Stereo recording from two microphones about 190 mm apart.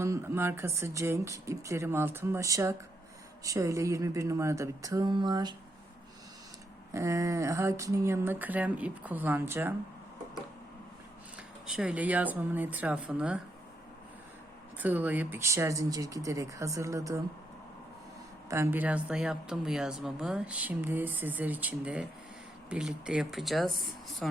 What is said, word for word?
Markası Cenk. İplerim altın başak. Şöyle yirmi bir numarada bir tığım var. Ee, Haki'nin yanına krem ip kullanacağım. Şöyle yazmamın etrafını tığlayıp ikişer zincir giderek hazırladım. Ben biraz da yaptım bu yazmamı. Şimdi sizler için de birlikte yapacağız. Sonra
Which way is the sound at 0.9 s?
15° right (ahead or behind).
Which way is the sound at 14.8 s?
10° right (ahead or behind).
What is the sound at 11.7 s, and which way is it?
Speech, 5° right (ahead or behind).